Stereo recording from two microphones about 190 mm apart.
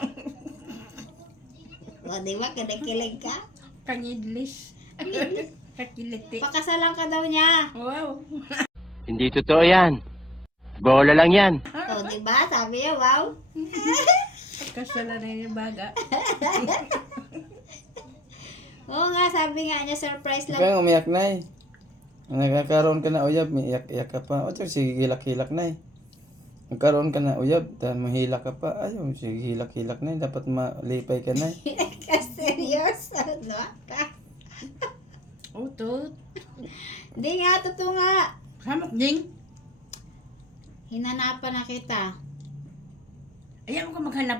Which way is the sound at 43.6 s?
15° right (ahead or behind).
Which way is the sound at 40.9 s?
35° left (ahead or behind).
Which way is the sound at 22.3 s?
20° right (ahead or behind).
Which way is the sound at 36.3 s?
35° left (ahead or behind).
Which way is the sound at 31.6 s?
35° left (ahead or behind).